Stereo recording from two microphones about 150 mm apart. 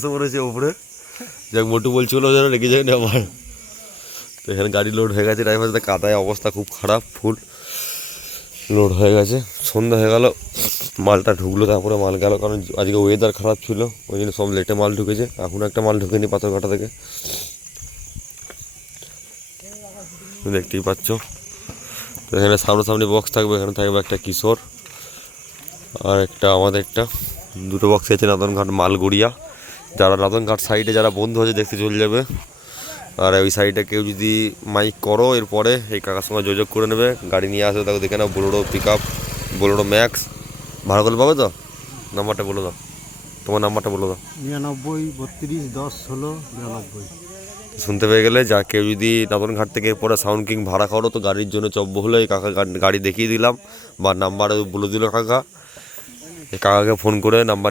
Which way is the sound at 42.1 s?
10° left (ahead or behind).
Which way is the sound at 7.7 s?
50° left (ahead or behind).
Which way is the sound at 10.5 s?
25° right (ahead or behind).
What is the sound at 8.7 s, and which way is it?
Speech, 35° left (ahead or behind).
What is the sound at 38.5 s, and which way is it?
Speech, 5° left (ahead or behind).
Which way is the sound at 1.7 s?
45° left (ahead or behind).